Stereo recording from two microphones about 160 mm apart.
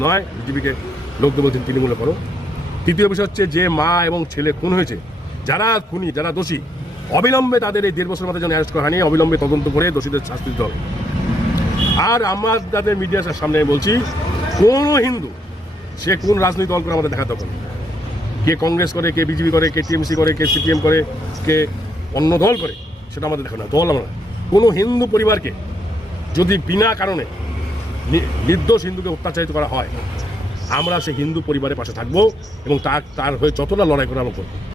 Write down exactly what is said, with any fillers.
নয়, বিজেপিকে লোককে বলছেন তৃণমূলে করো। তৃতীয় বিষয় হচ্ছে যে মা এবং ছেলে খুন হয়েছে, যারা খুনি, যারা দোষী, অবিলম্বে তাদের এই দেড় বছর মাথায় যেন অ্যারেস্ট করা হয়নি, অবিলম্বে তদন্ত করে দোষীদের শাস্তি দিতে হবে। আর আমরা তাদের মিডিয়ার সামনে বলছি, কোনো হিন্দু সে কোন রাজনৈতিক দল করে আমাদের দেখাতে হবে, কে কংগ্রেস করে, কে বিজেপি করে, কে টিএমসি করে, কে সিপিএম করে, কে অন্য দল করে, সেটা আমাদের দেখা না। দল আমরা কোনো হিন্দু পরিবারকে যদি বিনা কারণে নির্দোষ হিন্দুকে অত্যাচারিত করা হয়, আমরা সেই হিন্দু পরিবারের পাশে থাকবো এবং তার তার হয়ে যতটা লড়াই করে আমরা করবো।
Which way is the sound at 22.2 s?
20° left (ahead or behind).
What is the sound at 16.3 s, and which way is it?
A man's voice, 20° left (ahead or behind).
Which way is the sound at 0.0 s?
15° left (ahead or behind).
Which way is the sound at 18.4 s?
20° left (ahead or behind).